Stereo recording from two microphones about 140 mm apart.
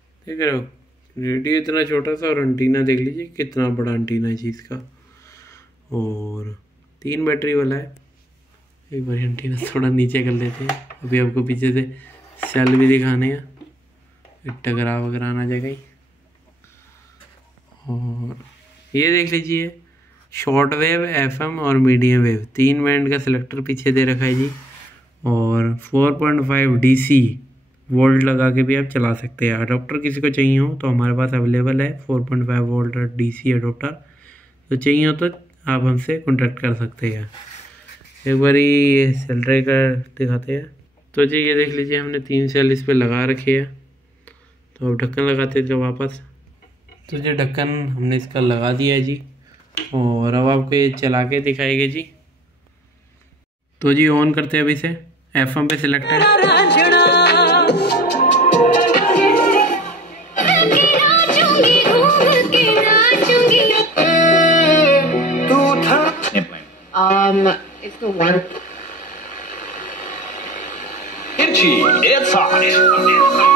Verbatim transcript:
देख रहे हो, रेडियो इतना छोटा सा और एंटीना देख लीजिए कितना बड़ा एंटीना है चीज़ का। और तीन बैटरी वाला है। एक बार एंटीना थोड़ा नीचे कर लेते हैं, अभी आपको पीछे से सेल भी दिखाने हैं, टकरा वगैरह ना जाएगा ही। और ये देख लीजिए शॉर्ट वेव, एफएम और मीडियम वेव, तीन बैंड का सिलेक्टर पीछे दे रखा है जी। और four point five DC volt लगा के भी आप चला सकते हैं। अडोप्टर किसी को चाहिए हो तो हमारे पास अवेलेबल है four point five volt DC adapter, तो चाहिए हो तो आप हमसे कॉन्टैक्ट कर सकते हैं। एक बार ये सेल ट्रे का दिखाते हैं। तो जी ये देख लीजिए हमने तीन सेल इस पर लगा रखे हैं। तो अब ढक्कन लगाते थे वापस। तो जी ढक्कन हमने इसका लगा दिया है जी, और अब आपको ये चला के दिखाएंगे जी। तो जी ऑन करते हैं अभी से, एफएम पे सिलेक्ट है। Um, it's the one. Itchy, it's hot.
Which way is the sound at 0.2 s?
25° left (ahead or behind).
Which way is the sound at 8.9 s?
15° left (ahead or behind).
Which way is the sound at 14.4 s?
15° left (ahead or behind).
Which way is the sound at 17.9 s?
20° left (ahead or behind).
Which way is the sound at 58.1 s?
70° left (ahead or behind).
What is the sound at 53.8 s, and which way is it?
Speech, 15° left (ahead or behind).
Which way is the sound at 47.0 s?
30° right (ahead or behind).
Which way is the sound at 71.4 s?
65° left (ahead or behind).